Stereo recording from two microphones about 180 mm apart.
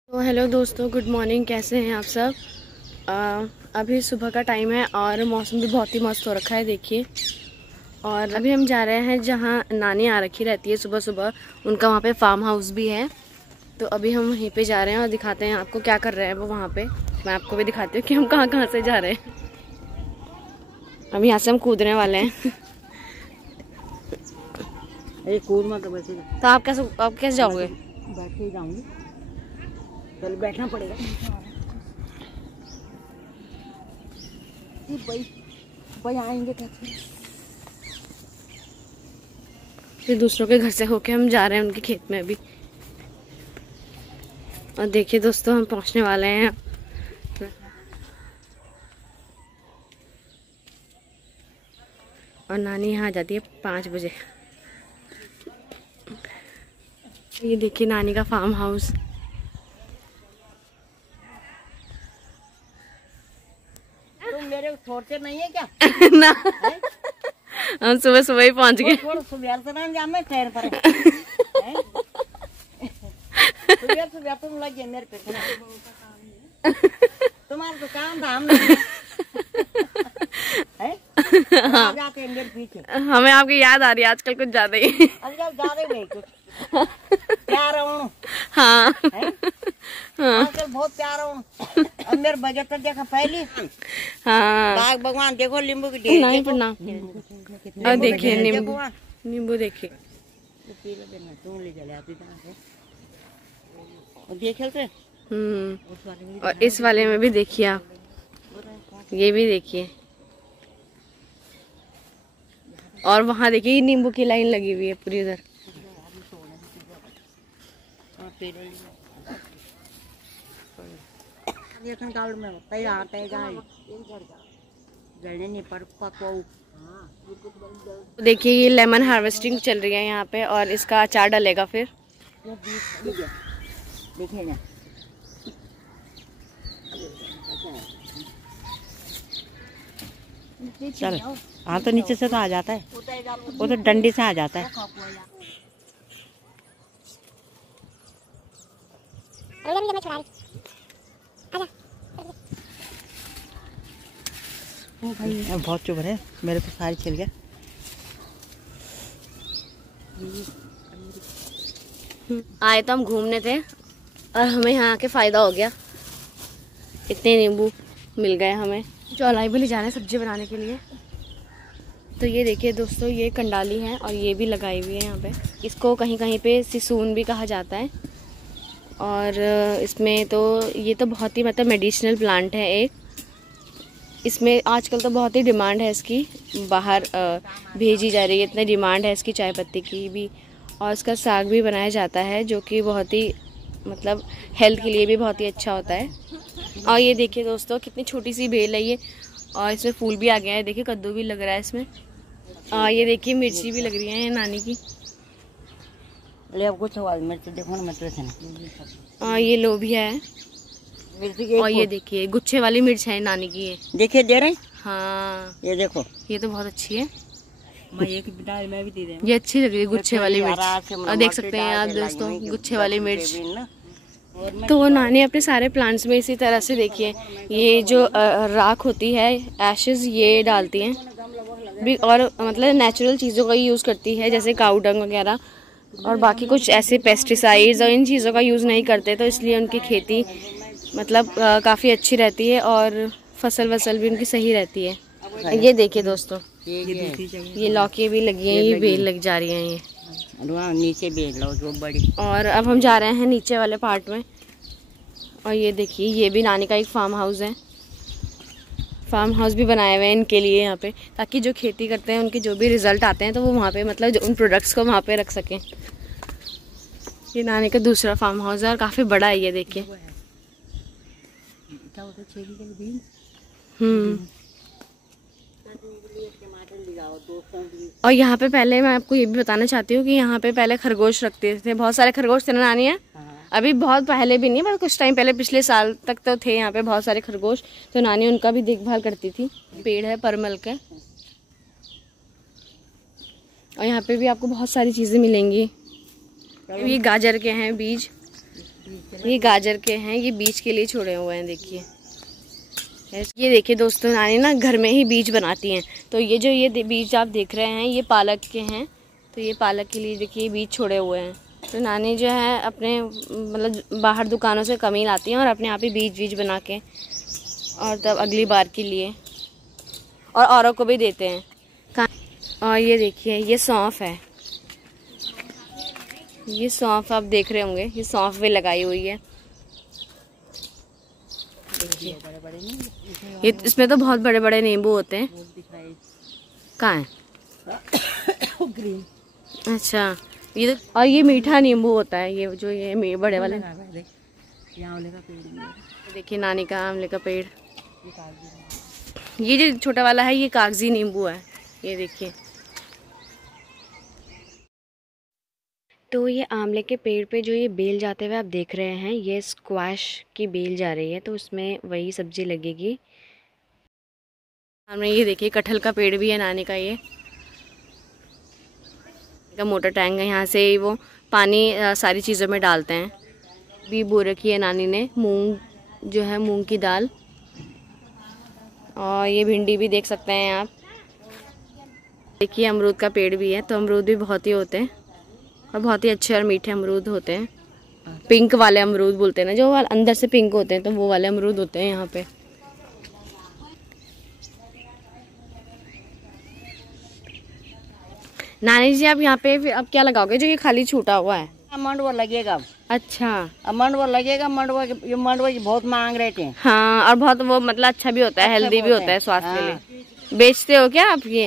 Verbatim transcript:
तो हेलो दोस्तों, good morning. कैसे हैं आप सब? आ, अभी सुबह का टाइम है और मौसम भी बहुत ही मस्त हो रखा है, देखिए। और अभी हम जा रहे हैं जहाँ नानी आ रखी रहती है सुबह सुबह, उनका वहाँ पे फार्म हाउस भी है। तो अभी हम वहीं पे जा रहे हैं और दिखाते हैं आपको क्या कर रहे हैं वो वहाँ पे। मैं आपको भी दिखाती हूँ कि हम कहाँ कहाँ से जा रहे हैं। अभी यहाँ से हम कूदने वाले हैं। ये कूद मत वैसे। तो आप कैसे आप कैसे जाओगे? बैठ के जाऊँगी, पहले बैठना पड़ेगा। भाई भाई आएंगे कैसे? फिर दूसरों के घर से होके हम जा रहे हैं उनके खेत में अभी। और देखिए दोस्तों, हम पहुंचने वाले हैं। और नानी यहाँ आ जाती है पाँच बजे। ये देखिए नानी का फार्म हाउस। तुम मेरे छोड़ते नहीं है क्या? ना है? हम सुबह सुबह ही पहुंच गए। सुबह पर सुबह सुबह तुम लग गए मेरे पे। तुम्हारा तो काम था, हम नहीं हाँ। जाते हैं पीछे। हमें आपकी याद आ रही है आजकल कुछ ज्यादा ही। ज्यादा नहीं कुछ प्यार हूँ। हाँ आजकल बहुत प्यार हूँ। अब मेरे बजट पर देखा पहली। हाँ बाग भगवान देखो, नींबू की ढेर नहीं पड़ना। और देखिए नींबू नींबू देखिए। हम्म और इस वाले में भी देखिए आप, ये भी देखिए। और वहाँ देखिए नींबू की लाइन लगी हुई है पूरी उधर। देखिए ये लेमन हार्वेस्टिंग चल रही है यहाँ पे, और इसका अचार डलेगा फिर। देखिए ना, चल हाँ तो नीचे से तो आ जाता है, वो तो डंडी से आ जाता है। ओ भाई बहुत चुभ रहे, मेरे पे सारी छिल गया। आए तो हम घूमने थे और हमें यहाँ आके फायदा हो गया। इतने नींबू मिल गए हमें। चौलाई भी ले जाना है सब्जी बनाने के लिए। तो ये देखिए दोस्तों, ये कंडाली है और ये भी लगाई हुई है यहाँ पे। इसको कहीं कहीं पे सिसून भी कहा जाता है। और इसमें तो ये तो बहुत ही मतलब मेडिसिनल प्लांट है एक। इसमें आजकल तो बहुत ही डिमांड है इसकी, बाहर भेजी जा रही है, इतनी डिमांड है इसकी चाय पत्ती की भी। और इसका साग भी बनाया जाता है जो कि बहुत ही मतलब हेल्थ के लिए भी बहुत ही अच्छा होता है। और ये देखिए दोस्तों, कितनी छोटी सी बेल है ये, और इसमें फूल भी आ गया है। देखिए कद्दू भी लग रहा है इसमें। और ये देखिए मिर्ची भी लग रही है नानी की। ले अब कुछ मिर्च देखो ना, मतलब हाँ ये लोबिया है। और ये देखिए गुच्छे वाली मिर्च है नानी की ये। देखिए दे रहे। हाँ ये देखो, ये तो बहुत अच्छी है। मैं एक मैं भी दे रही हूँ, ये अच्छी लग रही है गुच्छे वाली मिर्च। और देख सकते हैं आप दोस्तों, गुच्छे वाली मिर्च तो नानी अपने सारे प्लांट्स में इसी तरह से देखिए ये जो राख होती है, एशेज, ये डालती हैं और मतलब नेचुरल चीज़ों का यूज़ करती है जैसे काऊ डंग वगैरह, और बाकी कुछ ऐसे पेस्टिसाइड्स और इन चीज़ों का यूज़ नहीं करते, तो इसलिए उनकी खेती मतलब काफ़ी अच्छी रहती है और फसल वसल भी उनकी सही रहती है। ये देखिए दोस्तों, ये लौकी भी लगी हैं, ये बेल लग जा रही हैं, ये नीचे बेल लो जो बड़ी। और अब हम जा रहे हैं नीचे वाले पार्ट में, और ये देखिए ये भी नानी का एक फार्म हाउस है। फार्म हाउस भी बनाए हुए हैं इनके लिए यहाँ पे, ताकि जो खेती करते हैं उनके जो भी रिजल्ट आते हैं तो वो वहाँ पे मतलब उन प्रोडक्ट्स को वहाँ पे रख सकें। ये नानी का दूसरा फार्म हाउस है और काफ़ी बड़ा है ये देखिए। हम्म और यहाँ पे पहले मैं आपको ये भी बताना चाहती हूँ कि यहाँ पे पहले खरगोश रखते थे, बहुत सारे खरगोश थे ना नानी है। अभी बहुत पहले भी नहीं, बस कुछ टाइम पहले पिछले साल तक तो थे यहाँ पे बहुत सारे खरगोश, तो नानी उनका भी देखभाल करती थी। पेड़ है परमल का, और यहाँ पे भी आपको बहुत सारी चीज़ें मिलेंगी। ये गाजर के हैं बीज, ये गाजर के हैं, ये बीज के लिए छोड़े हुए हैं देखिए। ये देखिए दोस्तों, नानी ना घर में ही बीज बनाती हैं, तो ये जो ये बीज आप देख रहे हैं ये पालक के हैं, तो ये पालक के लिए देखिए बीज छोड़े हुए हैं। तो नानी जो है अपने मतलब बाहर दुकानों से कम ही लाती हैं और अपने आप ही बीज बीज बना के और तब अगली बार के लिए और औरों को भी देते हैं। और ये देखिए ये सौंफ है, ये सौंफ आप देख रहे होंगे, ये सौंफ भी लगाई हुई है। देखिए ये इसमें तो बहुत बड़े बड़े नींबू होते हैं। कहाँ है? ग्रीन। अच्छा ये तो, और ये मीठा नींबू होता है, ये जो ये बड़े वाले। देखिए नानी का आंवले का पेड़, ये जो छोटा वाला है ये कागजी नींबू है, ये देखिए। तो ये आंवले के पेड़ पे जो ये बेल जाते हुए आप देख रहे हैं, ये स्क्वाश की बेल जा रही है, तो उसमें वही सब्जी लगेगी। हमने ये देखिए कटहल का पेड़ भी है नानी का, ये का मोटर टैंक है, यहाँ से वो पानी आ, सारी चीज़ों में डालते हैं। भी बो रखी है नानी ने मूंग, जो है मूंग की दाल, और ये भिंडी भी देख सकते हैं आप। देखिए अमरूद का पेड़ भी है, तो अमरूद भी बहुत ही होते हैं और बहुत ही अच्छे और मीठे अमरूद होते हैं। पिंक वाले अमरूद बोलते हैं ना, जो अंदर से पिंक होते हैं, तो वो वाले अमरूद होते हैं यहाँ पे। नानी जी आप यहाँ पे फिर अब क्या लगाओगे जो ये खाली छूटा हुआ है? मंडवा लगेगा। अच्छा मंडवा लगेगा, मंडवा ये मंडवा की बहुत मांग रहते हैं। हाँ और बहुत वो मतलब अच्छा भी होता है, हेल्दी भी होता है स्वास्थ्य के लिए। बेचते हो क्या आप ये?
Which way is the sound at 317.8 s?
Centre (ahead or behind).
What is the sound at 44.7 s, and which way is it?
A woman's voice, 5° left (ahead or behind).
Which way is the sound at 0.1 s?
5° left (ahead or behind).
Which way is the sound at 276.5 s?
55° right (ahead or behind).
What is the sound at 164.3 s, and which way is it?
Speech, 25° left (ahead or behind).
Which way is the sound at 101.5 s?
45° right (ahead or behind).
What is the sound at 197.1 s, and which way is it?
Speech, centre (ahead or behind).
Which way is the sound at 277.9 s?
Centre (ahead or behind).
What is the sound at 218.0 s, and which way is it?
Speech, 20° right (ahead or behind).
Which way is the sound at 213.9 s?
35° left (ahead or behind).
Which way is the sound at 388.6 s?
15° left (ahead or behind).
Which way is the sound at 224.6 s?
10° left (ahead or behind).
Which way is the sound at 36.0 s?
20° left (ahead or behind).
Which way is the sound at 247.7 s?
10° left (ahead or behind).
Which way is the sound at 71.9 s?
10° left (ahead or behind).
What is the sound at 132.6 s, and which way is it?
Speech, 50° left (ahead or behind).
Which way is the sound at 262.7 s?
15° left (ahead or behind).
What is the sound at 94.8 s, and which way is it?
Speech, 40° left (ahead or behind).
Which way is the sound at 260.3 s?
5° left (ahead or behind).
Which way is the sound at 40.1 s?
35° left (ahead or behind).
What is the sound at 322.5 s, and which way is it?
Speech, 10° left (ahead or behind).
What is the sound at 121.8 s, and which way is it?
Speech, 60° right (ahead or behind).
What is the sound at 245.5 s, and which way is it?
A woman's voice, 5° left (ahead or behind).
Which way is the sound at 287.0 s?
20° left (ahead or behind).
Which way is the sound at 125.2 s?
60° right (ahead or behind).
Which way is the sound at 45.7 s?
5° left (ahead or behind).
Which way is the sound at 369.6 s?
Centre (ahead or behind).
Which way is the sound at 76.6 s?
15° left (ahead or behind).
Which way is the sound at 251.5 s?
5° left (ahead or behind).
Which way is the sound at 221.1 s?
Centre (ahead or behind).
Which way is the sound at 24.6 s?
10° right (ahead or behind).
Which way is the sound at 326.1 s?
10° right (ahead or behind).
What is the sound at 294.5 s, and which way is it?
Speech, 30° left (ahead or behind).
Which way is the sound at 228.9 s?
10° left (ahead or behind).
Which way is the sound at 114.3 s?
5° left (ahead or behind).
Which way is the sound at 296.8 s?
10° left (ahead or behind).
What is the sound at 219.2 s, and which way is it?
Speech, centre (ahead or behind).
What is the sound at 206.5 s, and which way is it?
Speech, 25° left (ahead or behind).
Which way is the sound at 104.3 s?
35° right (ahead or behind).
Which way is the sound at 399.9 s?
35° left (ahead or behind).